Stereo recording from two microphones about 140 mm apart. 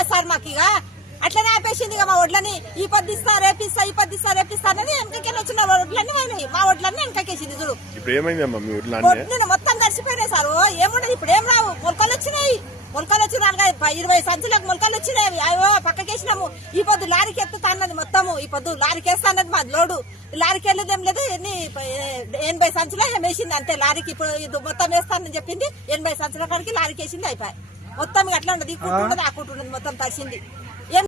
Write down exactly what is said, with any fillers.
Sir మాకు ఇక అట్లనే ఆపేసింది ఇక మా ఒడ్లని ఈ పద్దిస్తా రేపిస్తా ఈ పద్దిస్తా రేపిస్తా అనేది వెనకకి వచ్చిన ఒడ్లన్నీ అయినాయి మా ఒడ్లన్నీ వెనకకేసింది చూడు. ఒడ్లు మొత్తం తడిసిపోయినాయి సార్. ఏముండదు ఇప్పుడు ఏం రావు మొలకలు వచ్చినాయి మొలకలు వచ్చినాయి ఇరవై సంచులకు మొలకలు వచ్చినాయి. అయ్యో పక్కకేసినాము. ఈ పొద్దు లారీకి ఎత్తుతా అన్నది మొత్తము ఈ పొద్దు లారీకి వేస్తా అన్నది మాది లోడు. లారీకి వెళ్ళేదేం లేదు. ఎన్ని ఎనభై సంచులు వేసింది అంతే లారీకి. ఇప్పుడు మొత్తం వేస్తానని చెప్పింది ఎనభై సంచుల కాడికి లారీకి వేసింది అయిపోయి మొత్తం అట్లా ఉండదు. ఈ కూటు ఉండదు ఆ కూటు ఉండదు మొత్తం తడిసింది.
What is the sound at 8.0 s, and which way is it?
Speech, 5° left (ahead or behind).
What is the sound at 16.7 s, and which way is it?
Speech, 50° left (ahead or behind).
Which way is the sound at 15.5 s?
50° left (ahead or behind).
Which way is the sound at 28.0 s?
45° left (ahead or behind).